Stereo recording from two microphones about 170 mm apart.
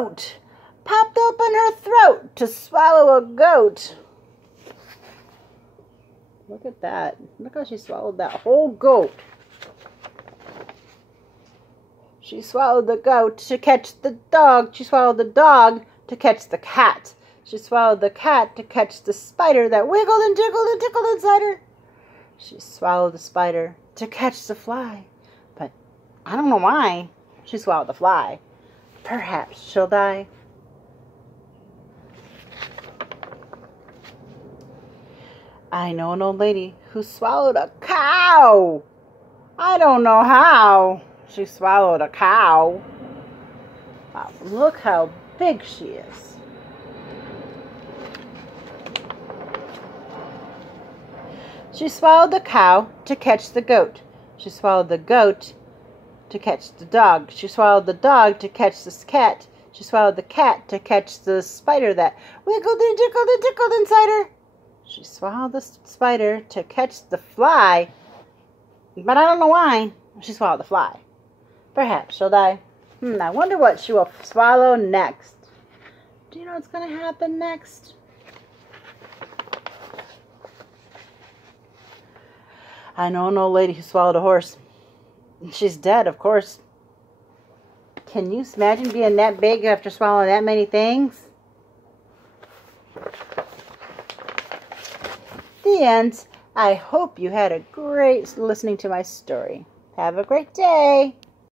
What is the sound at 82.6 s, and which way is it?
A woman's voice, centre (ahead or behind).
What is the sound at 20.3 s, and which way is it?
Speech, centre (ahead or behind).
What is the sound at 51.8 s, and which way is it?
A woman's voice, 5° right (ahead or behind).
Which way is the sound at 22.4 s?
5° right (ahead or behind).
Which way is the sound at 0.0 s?
5° right (ahead or behind).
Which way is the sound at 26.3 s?
Centre (ahead or behind).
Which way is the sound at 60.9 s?
Centre (ahead or behind).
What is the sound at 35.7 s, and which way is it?
Speech, centre (ahead or behind).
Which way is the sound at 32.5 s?
25° right (ahead or behind).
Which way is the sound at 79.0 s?
25° right (ahead or behind).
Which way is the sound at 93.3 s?
15° right (ahead or behind).